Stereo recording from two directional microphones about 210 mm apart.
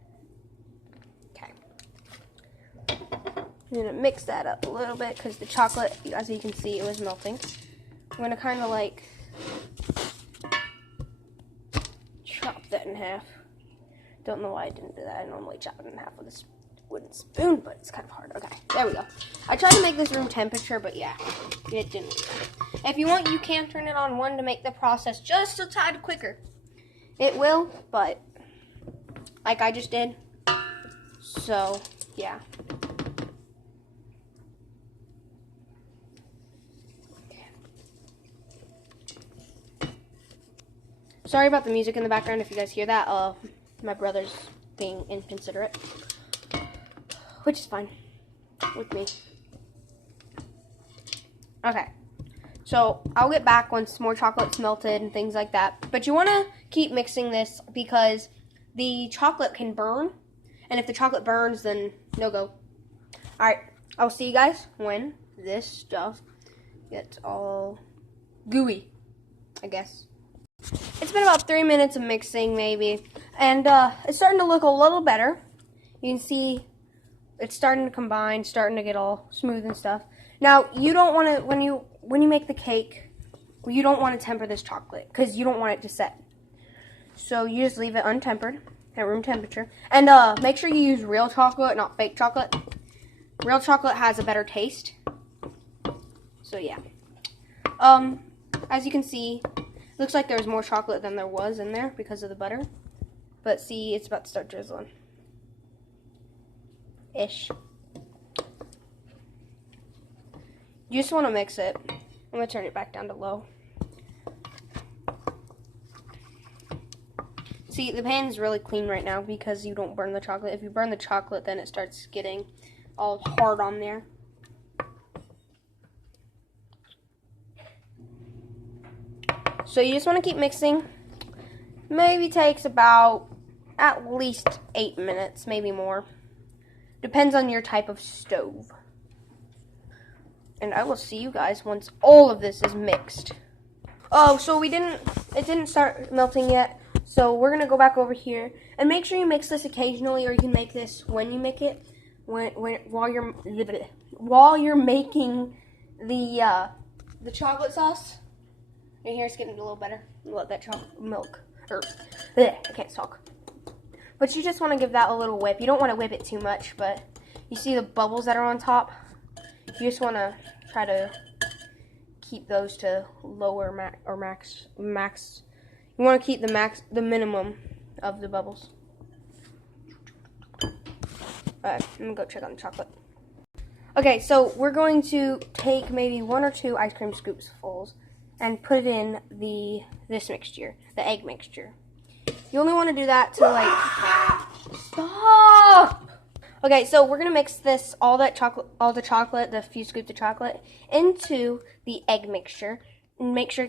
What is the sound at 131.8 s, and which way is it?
A woman's voice, 10° left (ahead or behind).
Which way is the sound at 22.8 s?
5° left (ahead or behind).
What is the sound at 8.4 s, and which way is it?
Speech, centre (ahead or behind).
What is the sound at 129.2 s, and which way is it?
Speech, 5° left (ahead or behind).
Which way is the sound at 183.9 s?
5° right (ahead or behind).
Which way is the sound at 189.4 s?
15° right (ahead or behind).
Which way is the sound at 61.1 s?
5° right (ahead or behind).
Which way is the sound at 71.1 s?
5° left (ahead or behind).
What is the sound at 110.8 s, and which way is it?
Speech, 5° left (ahead or behind).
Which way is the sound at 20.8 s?
Centre (ahead or behind).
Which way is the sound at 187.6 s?
5° right (ahead or behind).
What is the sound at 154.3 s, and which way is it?
A woman's voice, 10° left (ahead or behind).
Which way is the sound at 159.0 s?
20° right (ahead or behind).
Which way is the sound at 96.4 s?
Centre (ahead or behind).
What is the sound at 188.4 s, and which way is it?
A woman's voice, 15° left (ahead or behind).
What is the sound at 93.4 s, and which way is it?
Speech, 5° left (ahead or behind).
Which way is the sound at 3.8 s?
10° left (ahead or behind).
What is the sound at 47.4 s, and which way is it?
Speech, 15° left (ahead or behind).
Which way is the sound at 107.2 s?
Centre (ahead or behind).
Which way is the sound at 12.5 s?
15° left (ahead or behind).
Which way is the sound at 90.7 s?
15° left (ahead or behind).